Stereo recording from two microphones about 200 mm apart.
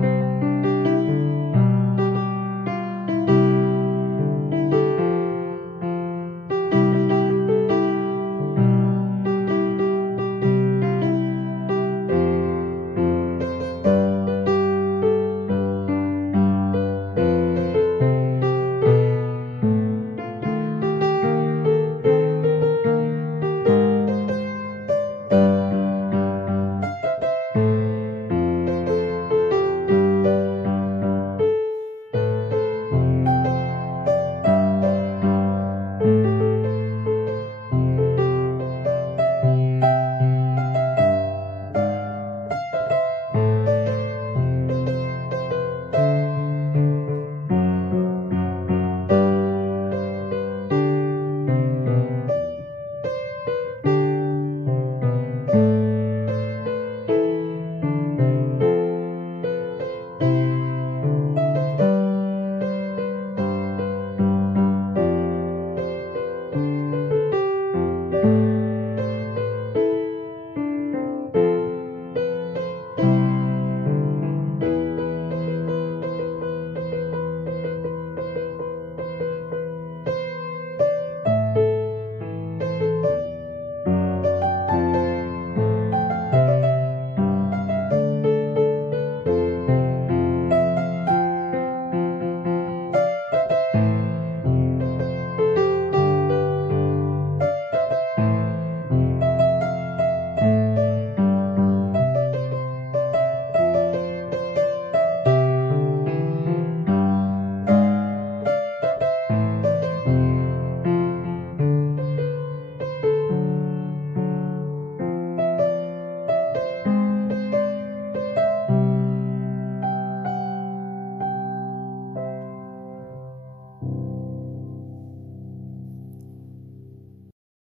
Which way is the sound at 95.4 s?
45° right (ahead or behind).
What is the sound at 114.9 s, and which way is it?
Music, 45° right (ahead or behind).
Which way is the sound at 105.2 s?
50° right (ahead or behind).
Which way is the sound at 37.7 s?
50° right (ahead or behind).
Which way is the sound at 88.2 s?
40° right (ahead or behind).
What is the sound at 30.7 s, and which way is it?
Music, 25° right (ahead or behind).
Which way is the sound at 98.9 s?
50° right (ahead or behind).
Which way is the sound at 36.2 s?
45° right (ahead or behind).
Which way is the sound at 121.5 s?
45° right (ahead or behind).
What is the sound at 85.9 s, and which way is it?
Music, 45° right (ahead or behind).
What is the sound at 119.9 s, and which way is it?
Music, 20° right (ahead or behind).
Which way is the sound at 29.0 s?
45° right (ahead or behind).